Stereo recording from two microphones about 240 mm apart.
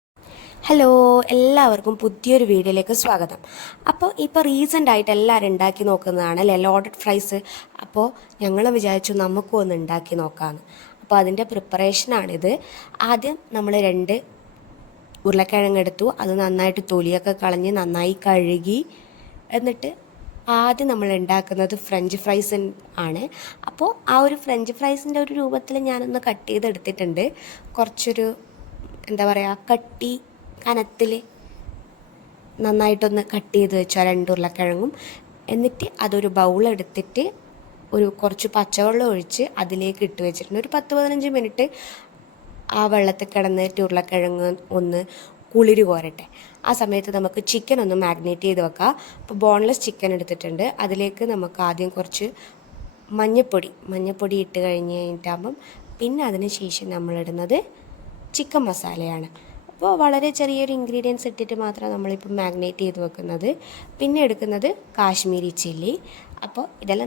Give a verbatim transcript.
Hello, എല്ലാവർക്കും പുതിയൊരു വീഡിയോയിലേക്ക് സ്വാഗതം. അപ്പോൾ ഇപ്പോൾ റീസെൻ്റായിട്ട് എല്ലാവരും ഉണ്ടാക്കി നോക്കുന്നതാണ് അല്ലേ ലോഡഡ് ഫ്രൈസ്. അപ്പോൾ ഞങ്ങൾ വിചാരിച്ചു നമുക്കും ഒന്ന് ഉണ്ടാക്കി നോക്കാമെന്ന്. അപ്പോൾ അതിൻ്റെ പ്രിപ്പറേഷനാണിത്. ആദ്യം നമ്മൾ രണ്ട് ഉരുളക്കിഴങ്ങ് എടുത്തു. അത് നന്നായിട്ട് തൊലിയൊക്കെ കളഞ്ഞ് നന്നായി കഴുകി. എന്നിട്ട് ആദ്യം നമ്മൾ ഉണ്ടാക്കുന്നത് ഫ്രഞ്ച് ഫ്രൈസ് ആണ്. അപ്പോൾ ആ ഒരു ഫ്രഞ്ച് ഫ്രൈസിൻ്റെ ഒരു രൂപത്തിൽ ഞാനൊന്ന് കട്ട് ചെയ്തെടുത്തിട്ടുണ്ട്. കുറച്ചൊരു എന്താ പറയുക, കട്ടി കനത്തിൽ നന്നായിട്ടൊന്ന് കട്ട് ചെയ്ത് വെച്ചാൽ രണ്ട് ഉരുളക്കിഴങ്ങും. എന്നിട്ട് അതൊരു ബൗളെടുത്തിട്ട് ഒരു കുറച്ച് പച്ചവെള്ളം ഒഴിച്ച് അതിലേക്ക് ഇട്ട് വെച്ചിട്ടുണ്ട്. ഒരു പത്ത് പതിനഞ്ച് മിനിറ്റ് ആ വെള്ളത്തിൽ കിടന്നിട്ട് ഉരുളക്കിഴങ്ങ് ഒന്ന് കുളിര് കോരട്ടെ. ആ സമയത്ത് നമുക്ക് ചിക്കൻ ഒന്ന് മാഗ്നേറ്റ് ചെയ്ത് വെക്കാം. അപ്പോൾ ബോൺലെസ് ചിക്കൻ എടുത്തിട്ടുണ്ട്. അതിലേക്ക് നമുക്ക് ആദ്യം കുറച്ച് മഞ്ഞൾപ്പൊടി മഞ്ഞൾപ്പൊടി ഇട്ട് കഴിഞ്ഞ് കഴിഞ്ഞിട്ടാകുമ്പം പിന്നെ അതിന് ശേഷം നമ്മളിടുന്നത് ചിക്കൻ മസാലയാണ്. അപ്പോൾ വളരെ ചെറിയൊരു ഇൻഗ്രീഡിയൻസ് ഇട്ടിട്ട് മാത്രമാണ് നമ്മളിപ്പോൾ മാഗ്നേറ്റ് ചെയ്ത് വെക്കുന്നത്. പിന്നെ എടുക്കുന്നത് കാശ്മീരി ചില്ലി. അപ്പോൾ ഇതെല്ലാം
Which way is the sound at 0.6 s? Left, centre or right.
Left.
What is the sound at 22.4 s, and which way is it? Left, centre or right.
A woman's voice, left.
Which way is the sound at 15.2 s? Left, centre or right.
Left.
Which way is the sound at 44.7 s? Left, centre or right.
Left.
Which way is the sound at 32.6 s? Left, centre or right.
Left.